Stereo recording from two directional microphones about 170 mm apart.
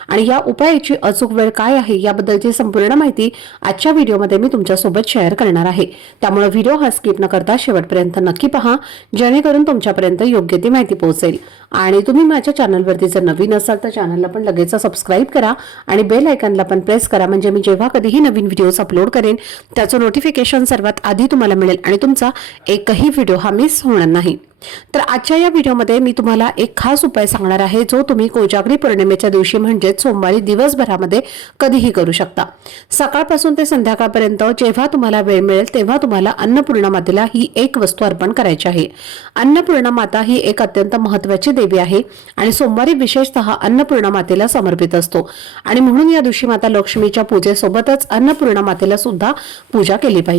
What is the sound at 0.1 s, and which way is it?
A woman's voice, 35° right (ahead or behind).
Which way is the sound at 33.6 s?
40° right (ahead or behind).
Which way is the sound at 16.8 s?
25° right (ahead or behind).